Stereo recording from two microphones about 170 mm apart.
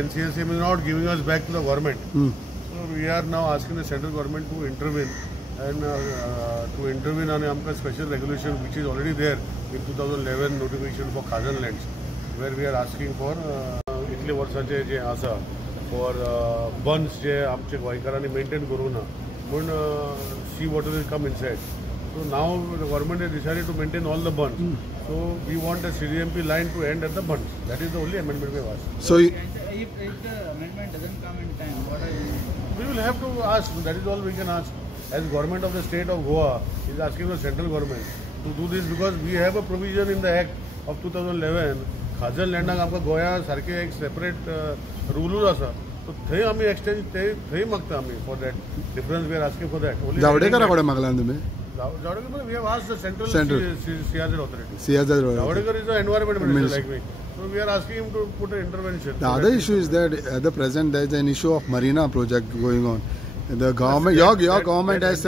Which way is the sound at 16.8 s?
5° right (ahead or behind).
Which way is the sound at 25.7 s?
10° right (ahead or behind).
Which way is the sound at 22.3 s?
10° right (ahead or behind).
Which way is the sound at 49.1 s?
15° right (ahead or behind).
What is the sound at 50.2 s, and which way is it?
A man's voice, centre (ahead or behind).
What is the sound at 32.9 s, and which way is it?
Speech, 10° right (ahead or behind).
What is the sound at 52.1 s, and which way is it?
A man's voice, 15° right (ahead or behind).